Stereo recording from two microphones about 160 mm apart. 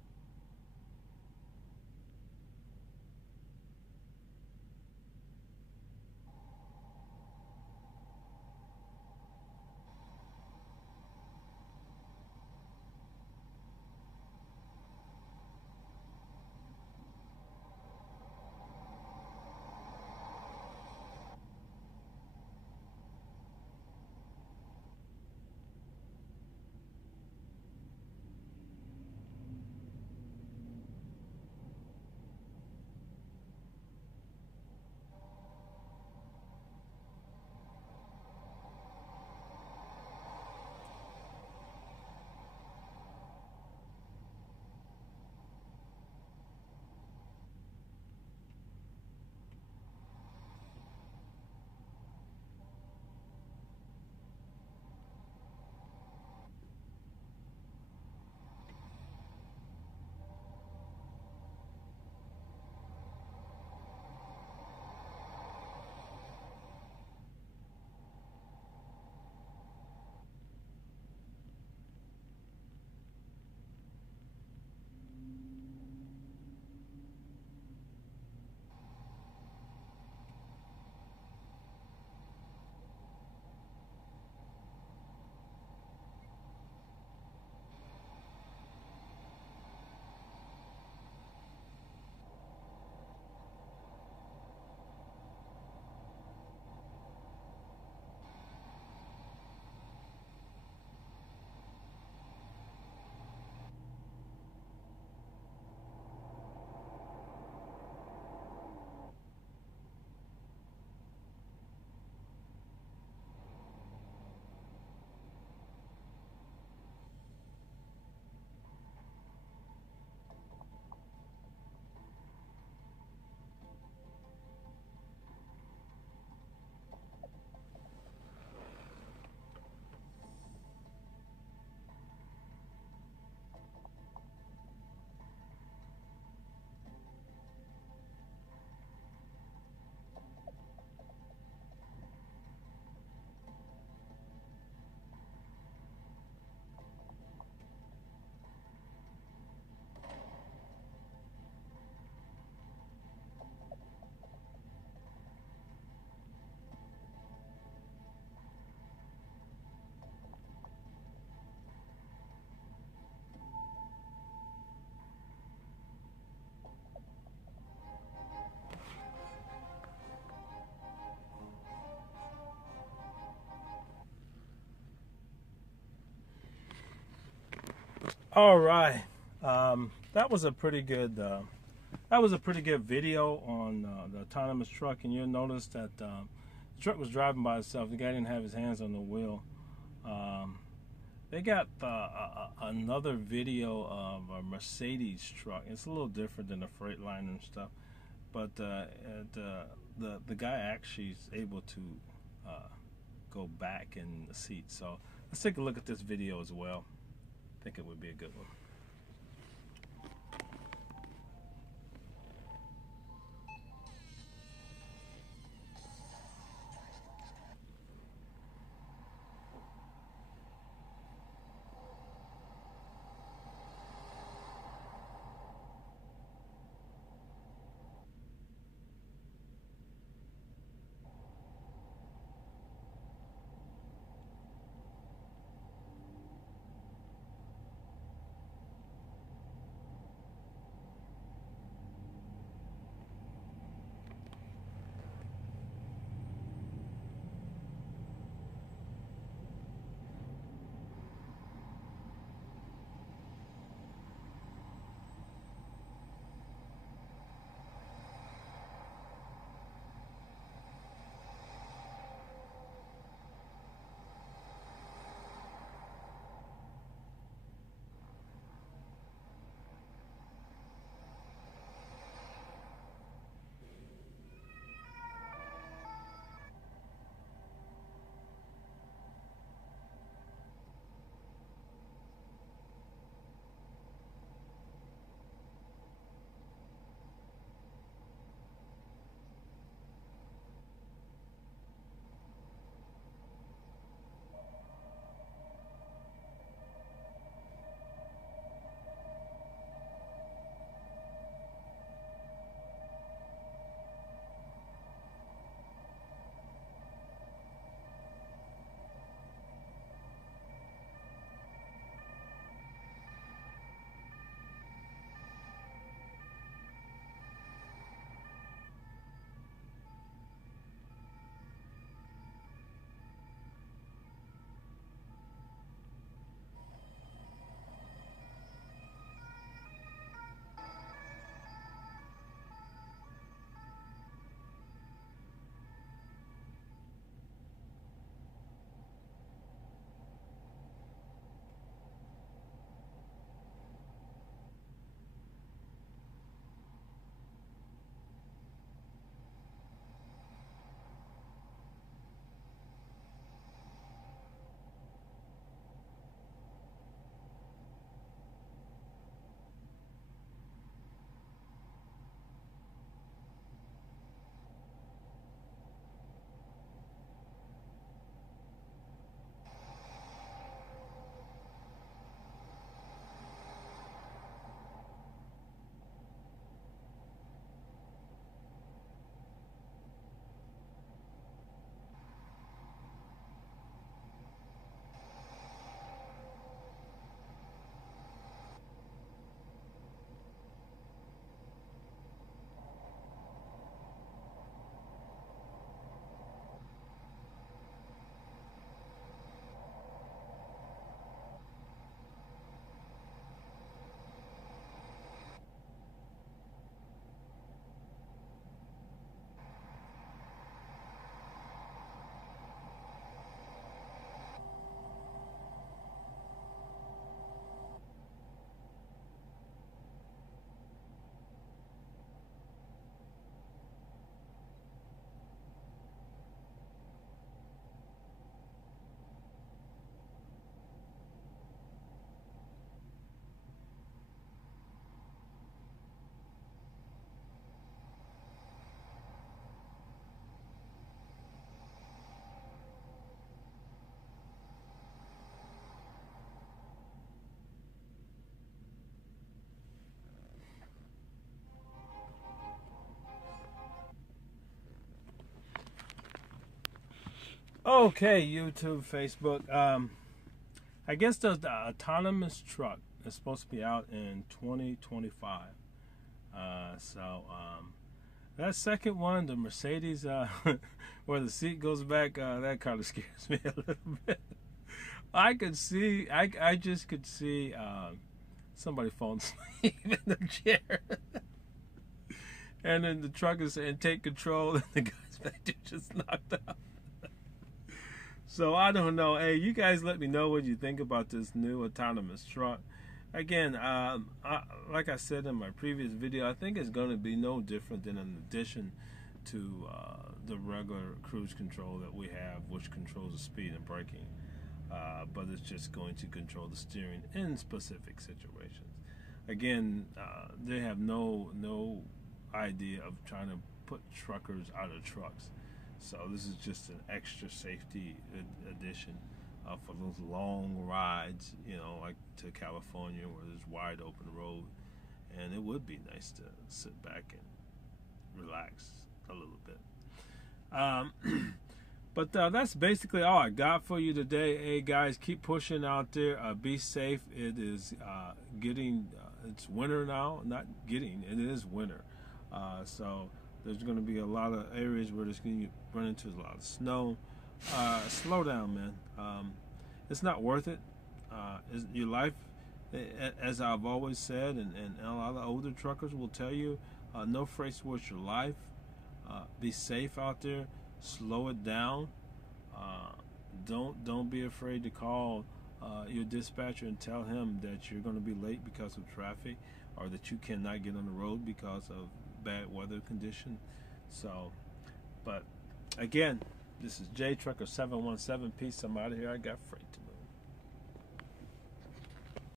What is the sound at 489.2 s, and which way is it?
Speech, centre (ahead or behind).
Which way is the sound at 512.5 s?
Centre (ahead or behind).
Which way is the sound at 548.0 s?
Centre (ahead or behind).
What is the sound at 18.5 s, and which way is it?
Vehicle, 20° right (ahead or behind).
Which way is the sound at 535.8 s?
Centre (ahead or behind).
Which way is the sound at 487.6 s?
5° left (ahead or behind).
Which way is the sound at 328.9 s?
25° right (ahead or behind).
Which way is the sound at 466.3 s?
5° left (ahead or behind).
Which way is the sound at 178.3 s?
5° left (ahead or behind).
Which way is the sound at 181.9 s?
5° left (ahead or behind).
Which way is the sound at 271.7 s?
20° right (ahead or behind).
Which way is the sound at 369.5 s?
20° right (ahead or behind).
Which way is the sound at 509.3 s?
5° left (ahead or behind).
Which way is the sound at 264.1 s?
25° right (ahead or behind).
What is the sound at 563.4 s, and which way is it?
Speech, centre (ahead or behind).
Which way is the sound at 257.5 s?
25° right (ahead or behind).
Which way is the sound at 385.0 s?
20° right (ahead or behind).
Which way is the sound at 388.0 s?
20° right (ahead or behind).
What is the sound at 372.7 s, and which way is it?
Vehicle, 20° right (ahead or behind).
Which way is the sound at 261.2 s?
25° right (ahead or behind).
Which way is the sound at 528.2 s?
Centre (ahead or behind).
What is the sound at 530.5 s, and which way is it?
Speech, centre (ahead or behind).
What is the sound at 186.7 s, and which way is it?
Speech, 5° left (ahead or behind).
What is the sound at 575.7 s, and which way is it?
Speech, centre (ahead or behind).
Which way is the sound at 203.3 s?
5° left (ahead or behind).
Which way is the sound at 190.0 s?
10° left (ahead or behind).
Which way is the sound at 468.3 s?
5° left (ahead or behind).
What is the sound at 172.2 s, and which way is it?
Music, 45° right (ahead or behind).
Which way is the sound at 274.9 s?
25° right (ahead or behind).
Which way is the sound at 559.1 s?
Centre (ahead or behind).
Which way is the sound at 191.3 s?
5° left (ahead or behind).